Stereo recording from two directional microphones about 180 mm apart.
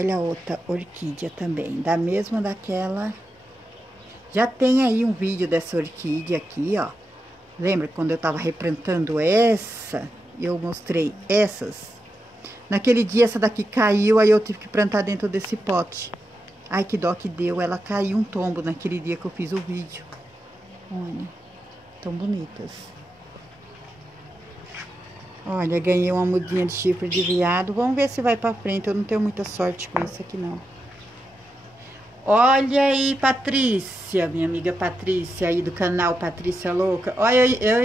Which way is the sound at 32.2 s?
10° right (ahead or behind).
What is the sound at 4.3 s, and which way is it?
Speech, 10° right (ahead or behind).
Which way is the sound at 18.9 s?
10° right (ahead or behind).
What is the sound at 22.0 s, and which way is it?
Speech, 10° right (ahead or behind).